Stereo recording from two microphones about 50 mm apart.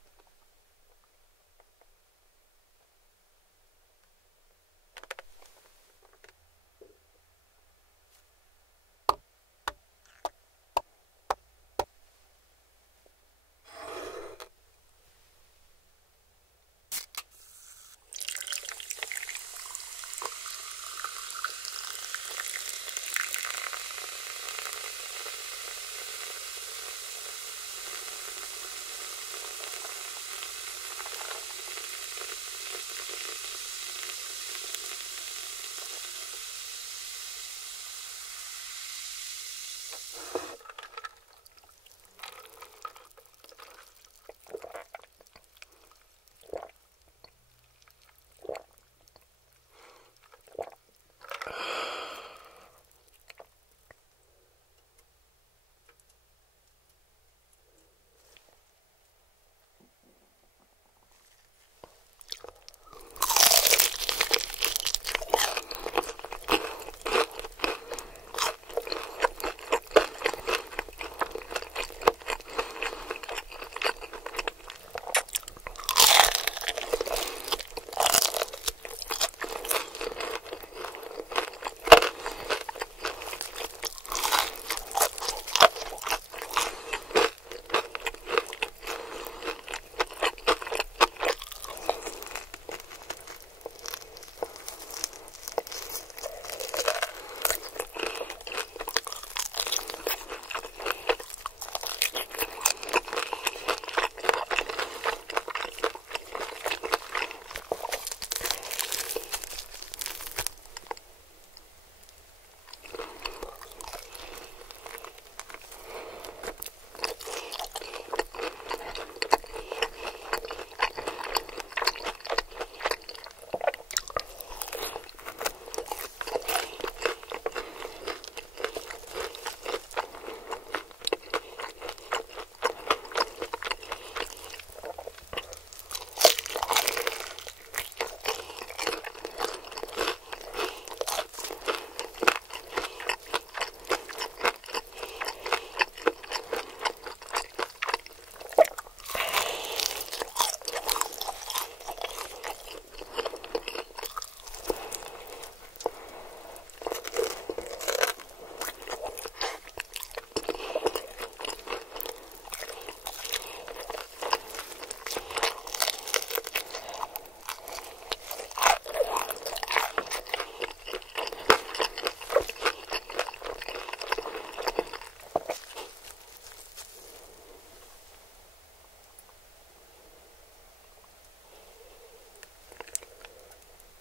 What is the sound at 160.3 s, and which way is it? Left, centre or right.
Rowboat, centre.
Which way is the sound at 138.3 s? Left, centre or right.
Centre.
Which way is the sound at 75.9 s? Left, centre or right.
Centre.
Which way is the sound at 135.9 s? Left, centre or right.
Centre.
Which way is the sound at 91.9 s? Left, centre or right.
Left.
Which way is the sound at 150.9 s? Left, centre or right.
Centre.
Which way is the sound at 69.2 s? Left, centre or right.
Centre.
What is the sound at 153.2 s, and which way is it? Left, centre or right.
Chewing, centre.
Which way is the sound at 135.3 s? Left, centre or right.
Left.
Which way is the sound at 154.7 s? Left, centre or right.
Left.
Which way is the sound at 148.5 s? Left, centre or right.
Centre.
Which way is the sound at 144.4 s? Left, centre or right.
Centre.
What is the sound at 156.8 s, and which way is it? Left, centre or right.
Crunch, left.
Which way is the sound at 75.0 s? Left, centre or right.
Centre.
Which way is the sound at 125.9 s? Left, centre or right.
Centre.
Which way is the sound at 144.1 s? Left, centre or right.
Centre.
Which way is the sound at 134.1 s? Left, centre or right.
Centre.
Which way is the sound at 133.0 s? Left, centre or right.
Left.